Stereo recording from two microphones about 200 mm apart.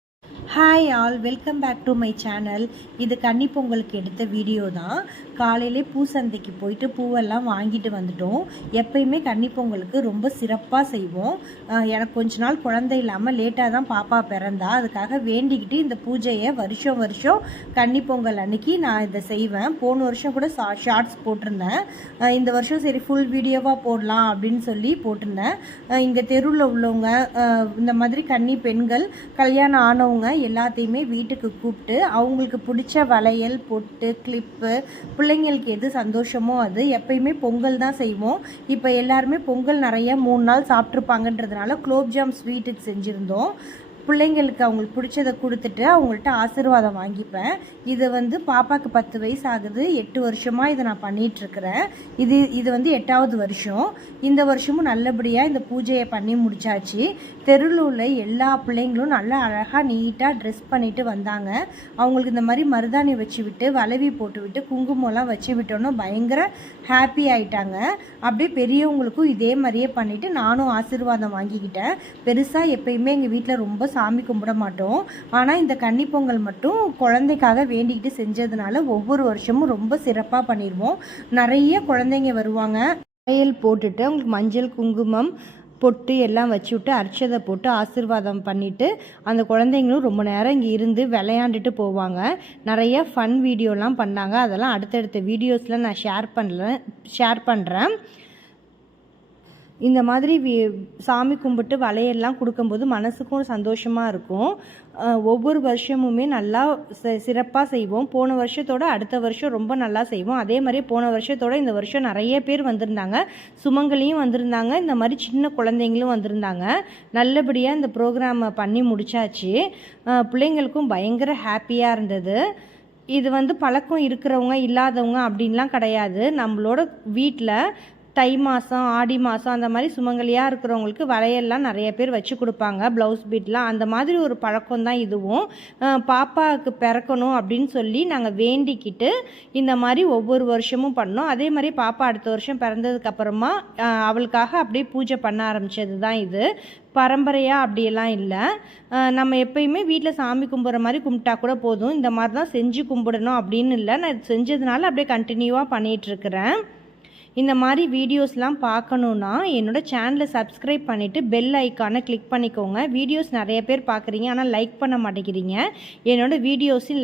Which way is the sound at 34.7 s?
15° right (ahead or behind).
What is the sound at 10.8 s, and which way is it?
A woman's voice, 20° right (ahead or behind).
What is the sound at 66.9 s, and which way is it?
A woman's voice, 20° right (ahead or behind).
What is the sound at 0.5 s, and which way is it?
A woman's voice, 30° right (ahead or behind).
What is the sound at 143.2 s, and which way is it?
Speech, 5° right (ahead or behind).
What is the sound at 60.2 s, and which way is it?
A woman's voice, 15° right (ahead or behind).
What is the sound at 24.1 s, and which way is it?
A woman's voice, 20° right (ahead or behind).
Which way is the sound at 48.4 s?
20° right (ahead or behind).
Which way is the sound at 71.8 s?
10° right (ahead or behind).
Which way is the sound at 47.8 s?
10° right (ahead or behind).